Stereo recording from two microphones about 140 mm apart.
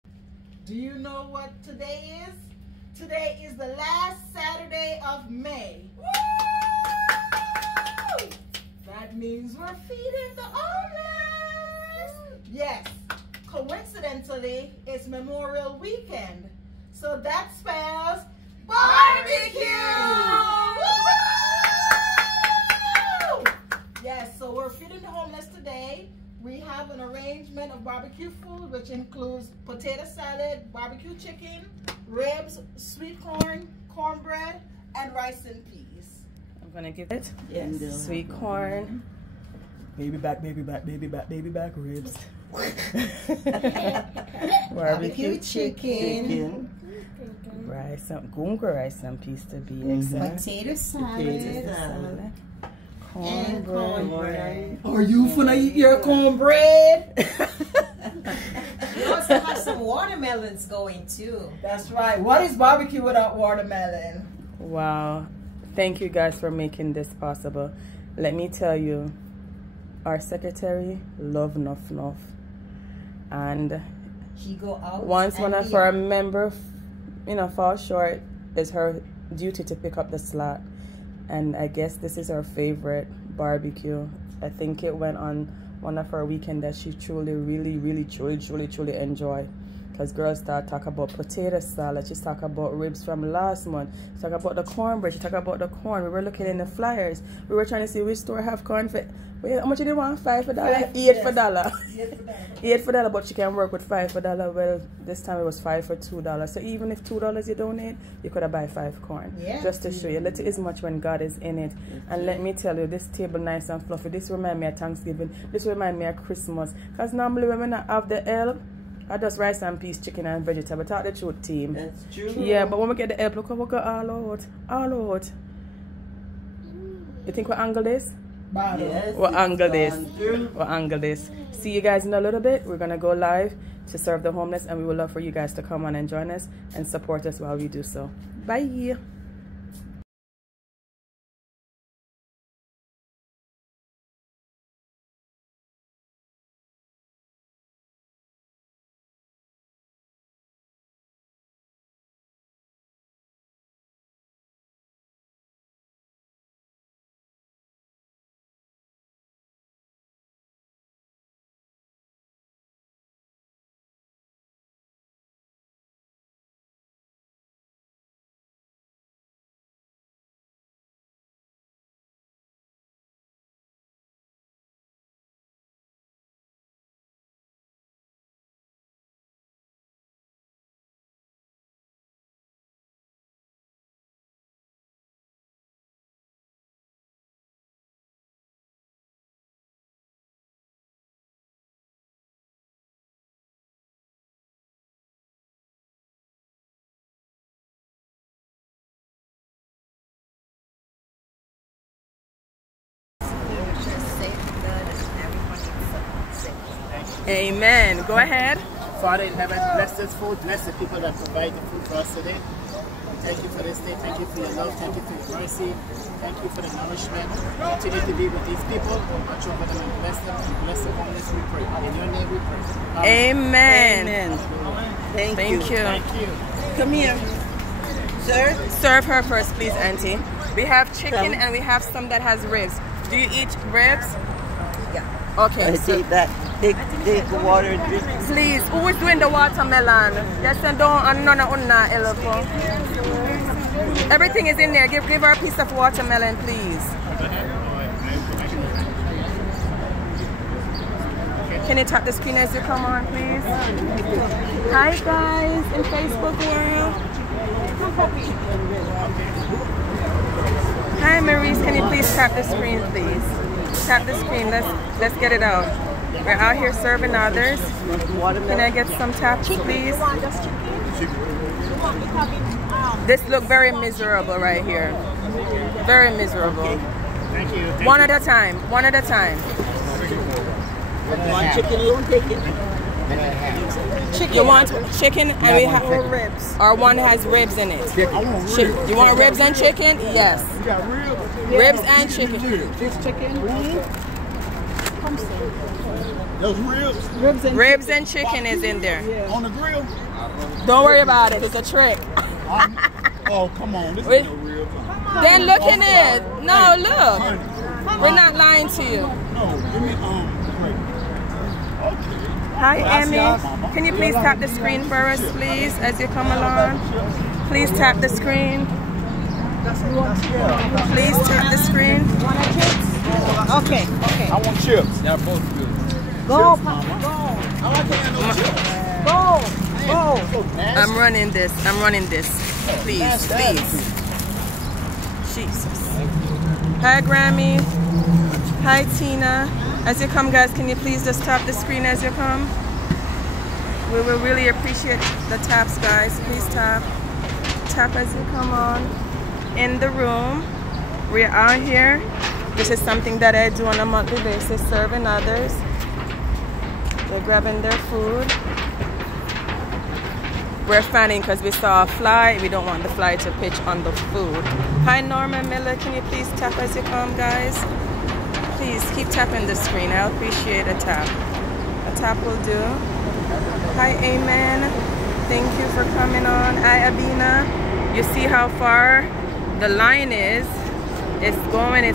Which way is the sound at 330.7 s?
20° left (ahead or behind).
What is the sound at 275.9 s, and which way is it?
Speech, 25° right (ahead or behind).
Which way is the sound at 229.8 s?
20° right (ahead or behind).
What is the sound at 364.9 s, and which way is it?
Speech, centre (ahead or behind).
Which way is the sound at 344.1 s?
10° left (ahead or behind).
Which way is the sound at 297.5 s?
15° right (ahead or behind).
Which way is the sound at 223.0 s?
10° left (ahead or behind).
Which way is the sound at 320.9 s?
20° left (ahead or behind).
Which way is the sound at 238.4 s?
10° right (ahead or behind).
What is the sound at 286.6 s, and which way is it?
Speech, 40° right (ahead or behind).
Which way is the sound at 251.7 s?
30° right (ahead or behind).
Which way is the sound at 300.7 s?
30° right (ahead or behind).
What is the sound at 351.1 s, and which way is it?
Speech, 15° left (ahead or behind).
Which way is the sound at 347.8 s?
25° left (ahead or behind).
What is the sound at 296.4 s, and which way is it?
Speech, 45° right (ahead or behind).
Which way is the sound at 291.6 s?
35° right (ahead or behind).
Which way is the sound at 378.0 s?
Centre (ahead or behind).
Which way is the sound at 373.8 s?
20° left (ahead or behind).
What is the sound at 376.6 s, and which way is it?
Speech, 20° left (ahead or behind).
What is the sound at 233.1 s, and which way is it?
Speech, 30° right (ahead or behind).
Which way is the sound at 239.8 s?
20° left (ahead or behind).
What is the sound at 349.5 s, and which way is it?
A woman's voice, 5° right (ahead or behind).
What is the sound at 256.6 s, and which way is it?
Speech, 55° right (ahead or behind).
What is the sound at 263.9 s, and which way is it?
Speech, 5° right (ahead or behind).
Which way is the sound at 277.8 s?
30° right (ahead or behind).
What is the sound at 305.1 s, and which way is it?
Speech, 40° right (ahead or behind).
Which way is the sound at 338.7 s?
5° right (ahead or behind).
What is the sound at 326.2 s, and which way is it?
Speech, 20° left (ahead or behind).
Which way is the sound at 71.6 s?
20° right (ahead or behind).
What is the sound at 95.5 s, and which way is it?
Speech, 15° right (ahead or behind).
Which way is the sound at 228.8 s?
Centre (ahead or behind).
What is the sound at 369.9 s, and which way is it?
Speech, 10° left (ahead or behind).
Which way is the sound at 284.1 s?
35° right (ahead or behind).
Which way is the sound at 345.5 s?
25° left (ahead or behind).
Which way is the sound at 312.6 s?
15° right (ahead or behind).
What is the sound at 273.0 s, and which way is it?
Speech, 20° right (ahead or behind).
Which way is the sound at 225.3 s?
Centre (ahead or behind).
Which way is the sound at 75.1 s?
25° right (ahead or behind).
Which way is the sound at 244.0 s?
20° right (ahead or behind).